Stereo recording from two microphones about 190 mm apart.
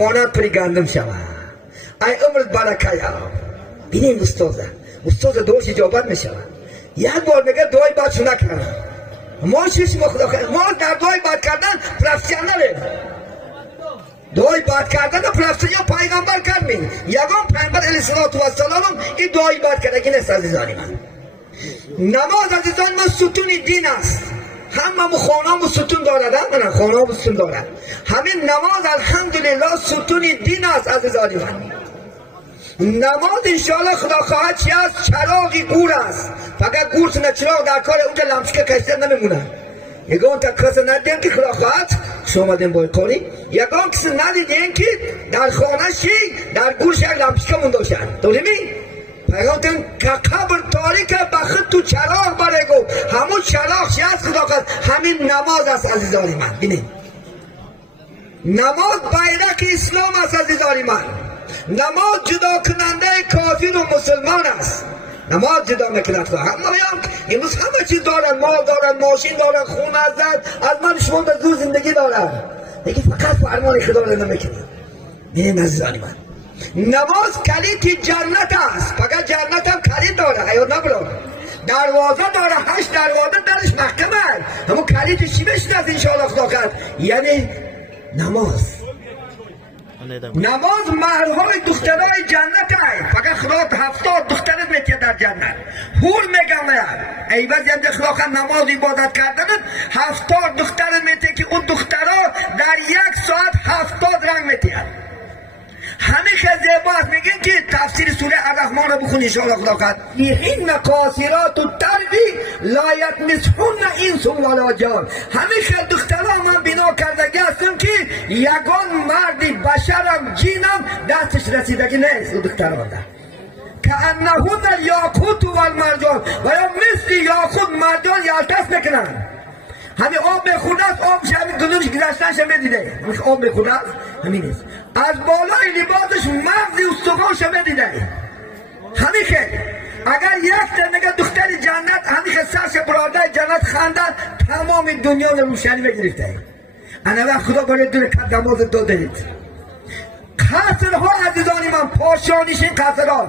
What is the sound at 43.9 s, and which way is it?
Music, 65° right (ahead or behind).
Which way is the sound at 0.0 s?
65° right (ahead or behind).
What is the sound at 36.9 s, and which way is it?
A man's voice, 65° right (ahead or behind).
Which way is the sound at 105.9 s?
65° right (ahead or behind).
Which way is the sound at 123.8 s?
65° right (ahead or behind).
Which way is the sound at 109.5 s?
65° right (ahead or behind).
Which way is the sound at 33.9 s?
10° left (ahead or behind).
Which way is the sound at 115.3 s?
65° right (ahead or behind).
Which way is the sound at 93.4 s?
65° right (ahead or behind).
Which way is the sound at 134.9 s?
60° right (ahead or behind).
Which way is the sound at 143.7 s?
60° right (ahead or behind).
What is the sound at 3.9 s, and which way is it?
A man's voice, 60° right (ahead or behind).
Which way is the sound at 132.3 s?
60° right (ahead or behind).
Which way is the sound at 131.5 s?
65° right (ahead or behind).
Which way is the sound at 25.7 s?
60° right (ahead or behind).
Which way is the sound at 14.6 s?
60° right (ahead or behind).